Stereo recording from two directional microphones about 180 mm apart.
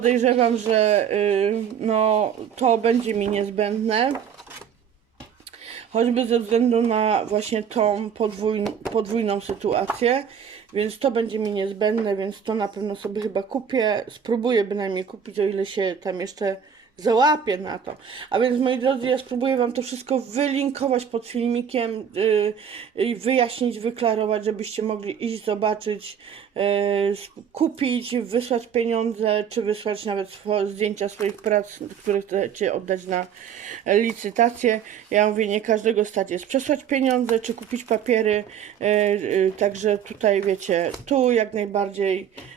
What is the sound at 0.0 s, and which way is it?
Speech, 40° right (ahead or behind).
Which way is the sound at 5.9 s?
40° right (ahead or behind).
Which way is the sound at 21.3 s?
35° right (ahead or behind).